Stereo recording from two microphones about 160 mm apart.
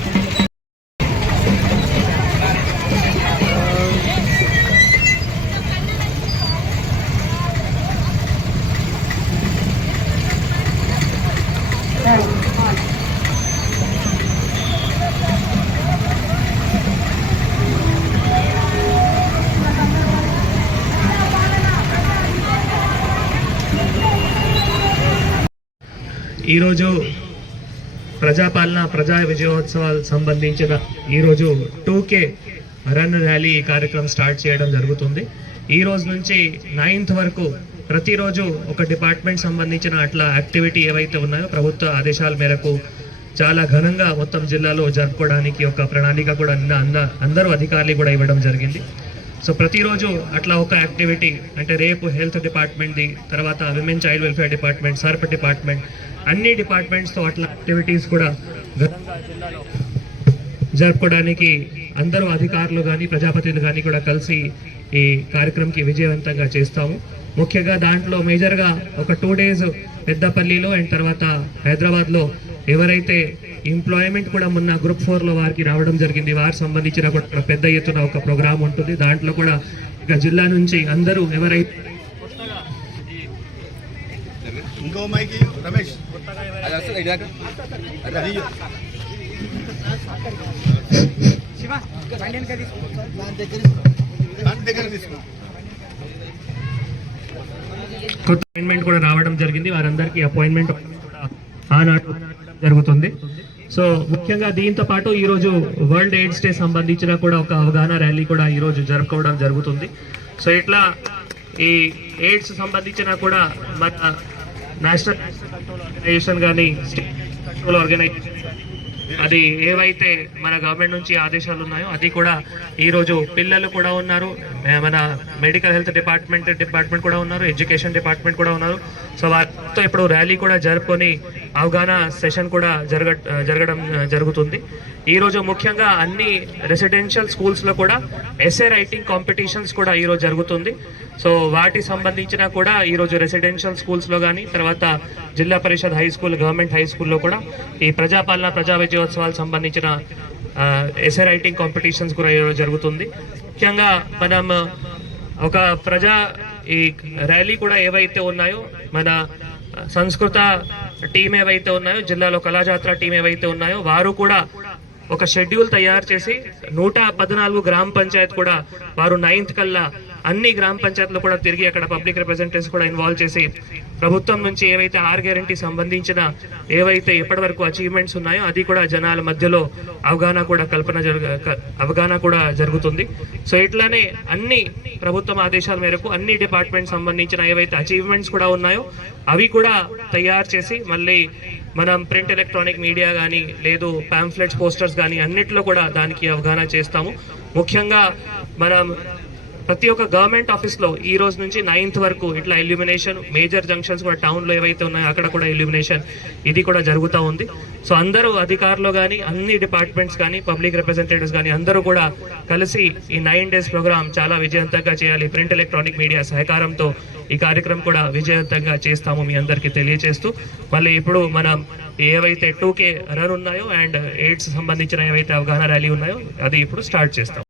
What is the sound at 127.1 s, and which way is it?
A man's voice, 45° right (ahead or behind).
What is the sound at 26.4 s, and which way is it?
A man's voice, 50° right (ahead or behind).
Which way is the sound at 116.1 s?
45° right (ahead or behind).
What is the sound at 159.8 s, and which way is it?
A man's voice, 45° right (ahead or behind).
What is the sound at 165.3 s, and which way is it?
A man's voice, 45° right (ahead or behind).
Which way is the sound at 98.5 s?
45° right (ahead or behind).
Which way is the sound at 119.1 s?
45° right (ahead or behind).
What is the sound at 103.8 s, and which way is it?
A man's voice, 45° right (ahead or behind).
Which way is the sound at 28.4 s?
45° right (ahead or behind).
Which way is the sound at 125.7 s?
20° right (ahead or behind).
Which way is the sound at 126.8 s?
20° right (ahead or behind).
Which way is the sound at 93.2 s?
Centre (ahead or behind).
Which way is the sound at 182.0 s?
40° right (ahead or behind).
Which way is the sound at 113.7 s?
50° right (ahead or behind).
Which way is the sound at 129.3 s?
45° right (ahead or behind).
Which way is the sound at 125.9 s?
40° right (ahead or behind).